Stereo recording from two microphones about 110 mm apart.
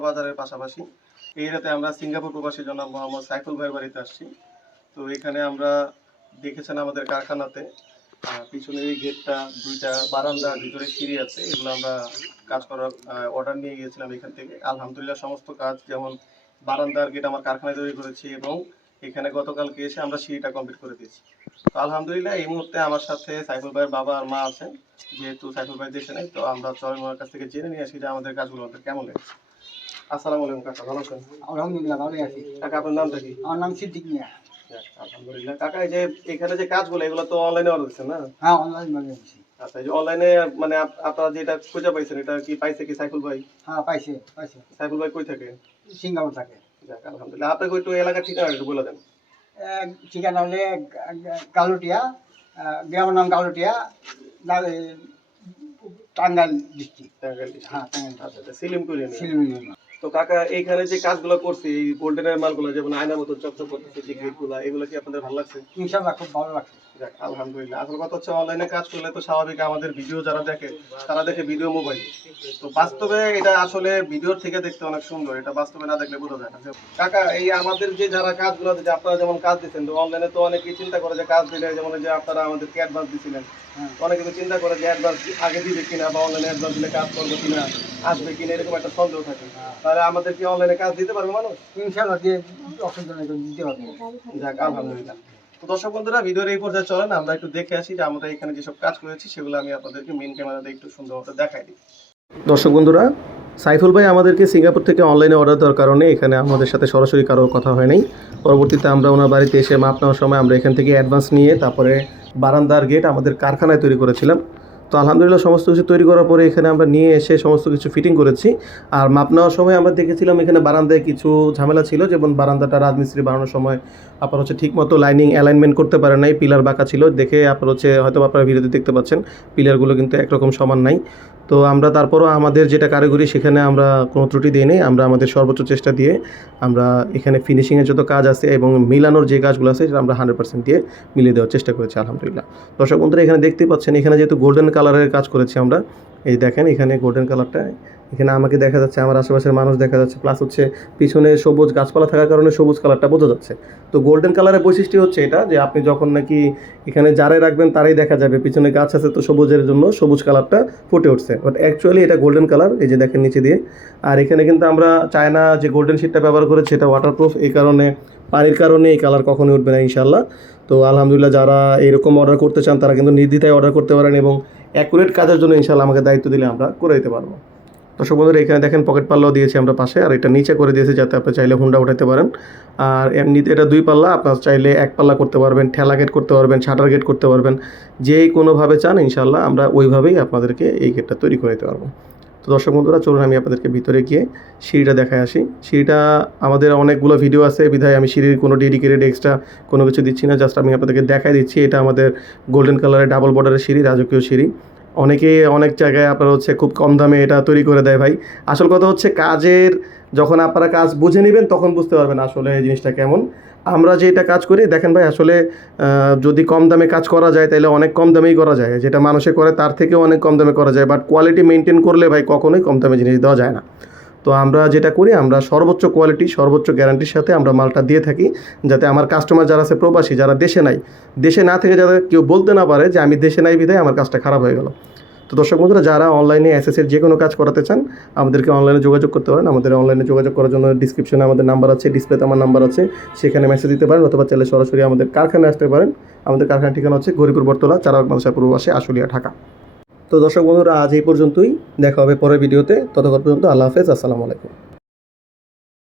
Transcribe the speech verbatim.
বাজারের পাশাপাশি এই রাতে আমরা সিঙ্গাপুর প্রবাসী জনাব মোহাম্মদ সাইফুল ভাইয়ের বাড়িতে আসছি। তো এখানে আমরা দেখেছেন আমাদের কারখানাতে পিছনে এই গেটটা, দুইটা বারান্দা, ভিতরে সিঁড়ি আছে, এগুলো আমরা কাজ করার অর্ডার নিয়ে গিয়েছিলাম এখান থেকে। আলহামদুলিল্লাহ সমস্ত কাজ, যেমন বারান্দার গেট আমার কারখানায় তৈরি করেছি এবং এখানে গতকালকে এসে আমরা সিঁড়িটা কমপ্লিট করে দিয়েছি। তো আলহামদুলিল্লাহ এই মুহূর্তে আমার সাথে সাইফুল ভাইয়ের বাবা আর মা আছেন। যেহেতু সাইফুল ভাই দেশে নেই, তো আমরা চরম মার কাছ থেকে জেনে নিয়ে আসি যে আমাদের কাজগুলো আমাদের কেমন লেগেছে। আসসালামু আলাইকুম কাকা, ভালো আছেন? আলহামদুলিল্লাহ ভালো আছি। কাকা আপনার নামটা কি? আমার নাম সিদ্দিক মিয়া। আলহামদুলিল্লাহ। কাকা এই যে এখানে যে কাজগুলো, এগুলো তো অনলাইনে অর্ডার দিচ্ছেন না? হ্যাঁ অনলাইনে অর্ডার দিচ্ছি। আচ্ছা, এই যে অনলাইনে মানে আপনারা যেটা খুঁজে পাইছেন, এটা কি পাইছে কি সাইফুল ভাই? হ্যাঁ পাইছে পাইছে। সাইফুল ভাই কই থাকে? সিঙ্গাপুর থাকে। যাক আলহামদুলিল্লাহ। আপনাকে একটু এলাকার ঠিকানা একটু বলে দেন। ঠিকানা হলে গালুটিয়া, গ্রামের নাম গালুটিয়া, টাঙ্গাইল ডিস্ট্রিক্ট। টাঙ্গাইল ডিস্ট্রিক্ট, হ্যাঁ টাঙ্গাইল। আচ্ছা, সিলিমপুর ইউনিয়ন। তো কাকা এইখানে যে কাজগুলো করছি, এই গোল্ডেনের মালগুলো যেমন আয়নার মতো চকচক করতেছে, যে গেটগুলো, এগুলো কি আপনাদের ভালো লাগছে? ইনশাআল্লাহ খুব ভালো লাগছে। যাক আলহামদুলিল্লাহ। আসল কথা হচ্ছে অনলাইনে কাজ করলে তো স্বাভাবিক আমাদের ভিডিও যারা দেখে তারা দেখে ভিডিও মোবাইল, তো বাস্তবে এটা আসলে ভিডিওর থেকে দেখতে অনেক সুন্দর, এটা বাস্তবে না দেখলে বোঝা যায় না। কাকা এই আমাদের যে যারা কাজগুলো যে আপনারা যেমন কাজ দিচ্ছেন, তো অনলাইনে তো অনেকেই চিন্তা করে যে কাজ দিলে, যেমন যে আপনারা আমাদেরকে অ্যাডভান্স দিচ্ছিলেন, অনেকে তো চিন্তা করে যে অ্যাডভান্স আগে দিবে কিনা বা অনলাইনে অ্যাডভান্স দিলে কাজ করবে কিনা, আসবে কিনা, এরকম একটা সন্দেহ থাকে। তাহলে আমাদের কি অনলাইনে কাজ দিতে পারবে মানুষ? ইনশাআল্লাহ দিতে পারবে। যাক আলহামদুলিল্লাহ। তো দর্শক বন্ধুরা, ভিডিওর এই পর্যায়ে চলেন আমরা একটু দেখে আসি যে আমরা এখানে যেসব কাজ করেছি সেগুলো আমি আপনাদেরকে মেইন ক্যামেরাতে একটু সুন্দর মতো দেখাই দিই। দর্শক বন্ধুরা, সাইফুল ভাই আমাদেরকে সিঙ্গাপুর থেকে অনলাইনে অর্ডার দেওয়ার কারণে এখানে আমাদের সাথে সরাসরি কারোর কথা হয় নাই। পরবর্তীতে আমরা ওনার বাড়িতে এসে মাপ নেওয়ার সময় আমরা এখান থেকে অ্যাডভান্স নিয়ে তারপরে বারান্দার গেট আমাদের কারখানায় তৈরি করেছিলাম। তো আলহামদুলিল্লাহ সমস্ত কিছু তৈরি করার পরে এখানে আমরা নিয়ে এসে সমস্ত কিছু ফিটিং করেছি। আর মাপ নেওয়ার সময় আমরা দেখেছিলাম এখানে বারান্দায় কিছু ঝামেলা ছিল, যেমন বারান্দাটা রাজমিস্ত্রি বানানোর সময় আপনার হচ্ছে ঠিকমতো লাইনিং অ্যালাইনমেন্ট করতে পারে নাই, পিলার বাঁকা ছিল, দেখে আপনার হচ্ছে হয়তো আপনারা ভিডিওতে দেখতে পাচ্ছেন পিলারগুলো কিন্তু একরকম সমান নাই। তো আমরা তারপরও আমাদের যেটা কারিগরি সেখানে আমরা কোনো ত্রুটি দিই নেই, আমরা আমাদের সর্বোচ্চ চেষ্টা দিয়ে আমরা এখানে ফিনিশিংয়ের যত কাজ আছে এবং মিলানোর যে কাজগুলো আছে সেটা আমরা হান্ড্রেড পার্সেন্ট দিয়ে মিলিয়ে দেওয়ার চেষ্টা করেছি আলহামদুলিল্লাহ। দর্শক বন্ধুরা, এখানে দেখতেই পাচ্ছেন এখানে যেহেতু গোল্ডেন কালারের কাজ করেছি আমরা, এই দেখেন এখানে গোল্ডেন কালারটা, এখানে আমাকে দেখা যাচ্ছে, আমার আশেপাশের মানুষ দেখা যাচ্ছে, প্লাস হচ্ছে পিছনে সবুজ গাছপালা থাকার কারণে সবুজ কালারটা বোঝা যাচ্ছে। তো গোল্ডেন কালারের বৈশিষ্ট্য হচ্ছে এটা যে আপনি যখন নাকি এখানে যারাই রাখবেন তারাই দেখা যাবে পিছনে গাছ আছে, তো সবুজের জন্য সবুজ কালারটা ফুটে উঠছে, বাট অ্যাকচুয়ালি এটা গোল্ডেন কালার, এই যে দেখেন নিচে দিয়ে। আর এখানে কিন্তু আমরা চায়না যে গোল্ডেন শিটটা ব্যবহার করেছি এটা ওয়াটারপ্রুফ, এই কারণে পানির কারণে এই কালার কখনোই উঠবে না ইনশাআল্লাহ। তো আলহামদুলিল্লাহ যারা এরকম অর্ডার করতে চান তারা কিন্তু নির্দ্বিধায় অর্ডার করতে পারেন এবং অ্যাকুরেট কাজের জন্য ইনশাআল্লাহ আমাকে দায়িত্ব দিলে আমরা করে দিতে পারবো। দর্শক বন্ধুরা, এখানে দেখেন পকেট পাল্লাও দিয়েছি আমরা পাশে, আর এটা নিচে করে দিয়েছি যাতে আপনি চাইলে হুন্ডা উঠাতে পারেন। আর এমনিতে এটা দুই পাল্লা, আপনার চাইলে এক পাল্লা করতে পারবেন, ঠেলা গেট করতে পারবেন, শাটার গেট করতে পারবেন, যেই কোনোভাবে চান ইনশাআল্লাহ আমরা ওইভাবেই আপনাদেরকে এই গেটটা তৈরি করে দিতে পারবো। তো দর্শক বন্ধুরা, চলুন আমি আপনাদেরকে ভিতরে গিয়ে সিঁড়িটা দেখায় আসি। সিঁড়িটা আমাদের অনেকগুলো ভিডিও আছে, বিধায় আমি সিঁড়ির কোনো ডেডিকেটেড এক্সট্রা কোনো কিছু দিচ্ছি না, জাস্ট আমি আপনাদেরকে দেখাই দিচ্ছি। এটা আমাদের গোল্ডেন কালারের ডাবল বর্ডারের সিঁড়ি, রাজকীয় সিঁড়ি। অনেকে অনেক জায়গায় আপনার হচ্ছে খুব কম দামে এটা তৈরি করে দেয় ভাই। আসল কথা হচ্ছে কাজের যখন আপনারা কাজ বুঝে নেবেন তখন বুঝতে পারবেন আসলে এই জিনিসটা কেমন। আমরা যে এটা কাজ করি দেখেন ভাই, আসলে যদি কম দামে কাজ করা যায় তাহলে অনেক কম দামেই করা যায়, যেটা মানুষে করে তার থেকেও অনেক কম দামে করা যায়, বাট কোয়ালিটি মেনটেন করলে ভাই কখনোই কম দামে জিনিস দেওয়া যায় না। তো আমরা যেটা করি, আমরা সর্বোচ্চ কোয়ালিটি সর্বোচ্চ গ্যারান্টির সাথে আমরা মালটা দিয়ে থাকি, যাতে আমার কাস্টমার যারা আছে প্রবাসী, যারা দেশে নাই, দেশে না থেকে যাতে কেউ বলতে না পারে যে আমি দেশে নাই বিধায় আমার কাজটা খারাপ হয়ে গেল। তো দর্শক বন্ধুরা, যারা অনলাইনে এসএসের যে কোনো কাজ করাতে চান আমাদেরকে অনলাইনে যোগাযোগ করতে পারেন। আমাদের অনলাইনে যোগাযোগ করার জন্য ডিসক্রিপশনে আমাদের নাম্বার আছে, ডিসপ্লেতে আমার নাম্বার আছে, সেখানে মেসেজ দিতে পারেন, অথবা চাইলে সরাসরি আমাদের কারখানায় আসতে পারেন। আমাদের কারখানার ঠিকানা হচ্ছে গরিপুর বটতলা, চারাবাগ মাদ্রাসা পূর্ব পাশে, আশুলিয়া, ঢাকা। তো দর্শক বন্ধুরা, আজ এই পর্যন্তই, দেখা হবে পরের ভিডিওতে। ততক্ষণ পর্যন্ত আল্লাহ হাফেজ, আসসালামু আলাইকুম।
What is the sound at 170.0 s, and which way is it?
Speech, 40° right (ahead or behind).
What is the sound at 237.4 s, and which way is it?
Speech, 35° right (ahead or behind).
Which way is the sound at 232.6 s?
50° right (ahead or behind).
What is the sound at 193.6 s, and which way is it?
Speech, 40° right (ahead or behind).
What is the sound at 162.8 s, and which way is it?
Speech, 25° right (ahead or behind).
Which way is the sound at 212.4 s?
50° right (ahead or behind).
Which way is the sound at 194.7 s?
50° right (ahead or behind).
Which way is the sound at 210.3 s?
30° right (ahead or behind).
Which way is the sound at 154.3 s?
50° right (ahead or behind).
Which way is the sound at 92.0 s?
Centre (ahead or behind).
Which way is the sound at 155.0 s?
40° right (ahead or behind).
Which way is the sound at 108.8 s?
40° right (ahead or behind).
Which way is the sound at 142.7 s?
45° right (ahead or behind).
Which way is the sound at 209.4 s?
50° right (ahead or behind).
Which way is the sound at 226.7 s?
15° right (ahead or behind).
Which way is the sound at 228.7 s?
55° right (ahead or behind).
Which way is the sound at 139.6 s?
45° right (ahead or behind).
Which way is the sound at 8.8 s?
5° left (ahead or behind).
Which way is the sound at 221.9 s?
50° right (ahead or behind).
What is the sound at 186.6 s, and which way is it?
Speech, 50° right (ahead or behind).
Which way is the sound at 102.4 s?
40° right (ahead or behind).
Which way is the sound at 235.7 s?
50° right (ahead or behind).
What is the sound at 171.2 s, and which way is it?
Speech, 60° right (ahead or behind).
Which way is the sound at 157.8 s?
40° right (ahead or behind).